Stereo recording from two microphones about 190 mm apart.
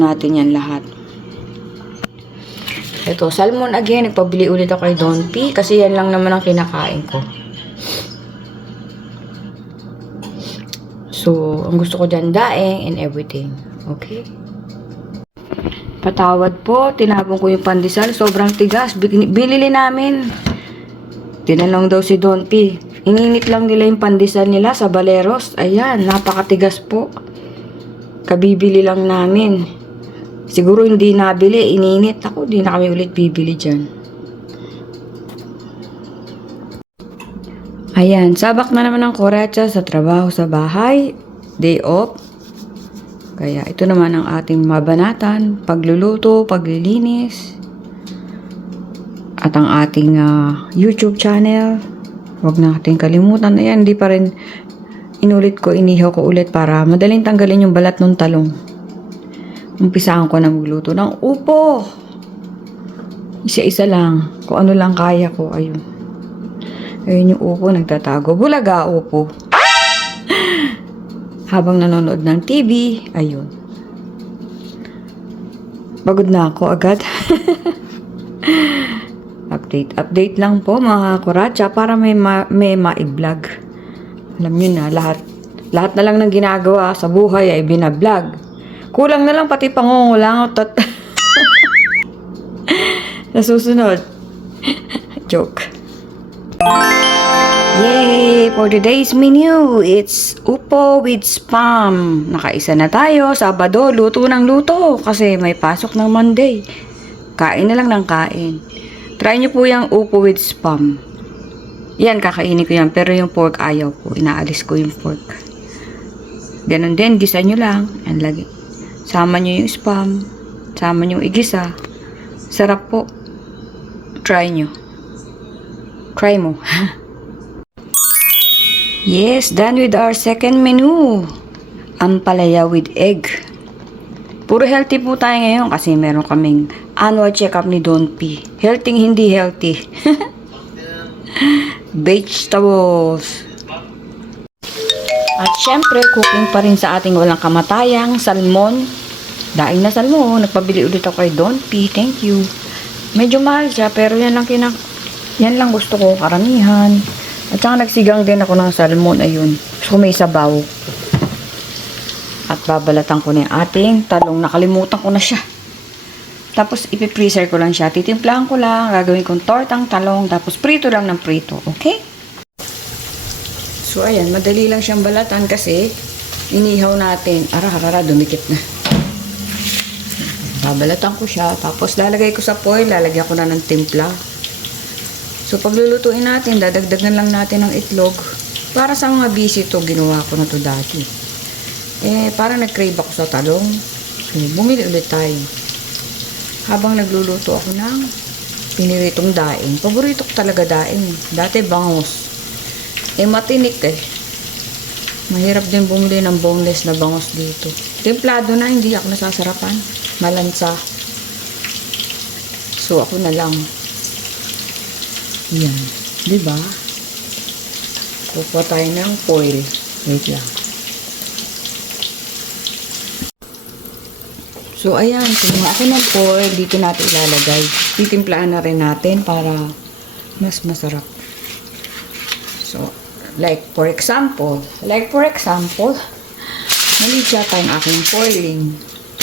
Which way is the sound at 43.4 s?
Centre (ahead or behind).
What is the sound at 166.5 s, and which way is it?
Speech, centre (ahead or behind).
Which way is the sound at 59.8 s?
5° left (ahead or behind).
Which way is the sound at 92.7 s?
5° left (ahead or behind).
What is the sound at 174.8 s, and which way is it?
Speech, 70° right (ahead or behind).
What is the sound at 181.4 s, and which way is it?
Speech, 35° right (ahead or behind).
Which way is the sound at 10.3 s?
Centre (ahead or behind).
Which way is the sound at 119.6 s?
Centre (ahead or behind).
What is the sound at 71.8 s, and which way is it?
Speech, centre (ahead or behind).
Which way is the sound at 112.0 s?
5° right (ahead or behind).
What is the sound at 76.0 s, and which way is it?
A woman's voice, 5° right (ahead or behind).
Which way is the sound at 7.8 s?
10° left (ahead or behind).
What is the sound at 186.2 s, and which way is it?
Speech, 65° right (ahead or behind).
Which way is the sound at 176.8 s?
70° right (ahead or behind).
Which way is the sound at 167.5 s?
Centre (ahead or behind).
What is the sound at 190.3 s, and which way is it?
Speech, 60° right (ahead or behind).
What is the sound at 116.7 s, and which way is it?
Speech, 5° right (ahead or behind).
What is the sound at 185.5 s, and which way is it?
Frying, 70° right (ahead or behind).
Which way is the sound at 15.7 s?
10° right (ahead or behind).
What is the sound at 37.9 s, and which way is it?
Speech, centre (ahead or behind).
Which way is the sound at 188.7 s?
60° right (ahead or behind).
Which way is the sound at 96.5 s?
Centre (ahead or behind).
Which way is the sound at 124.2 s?
5° right (ahead or behind).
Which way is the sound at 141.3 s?
5° right (ahead or behind).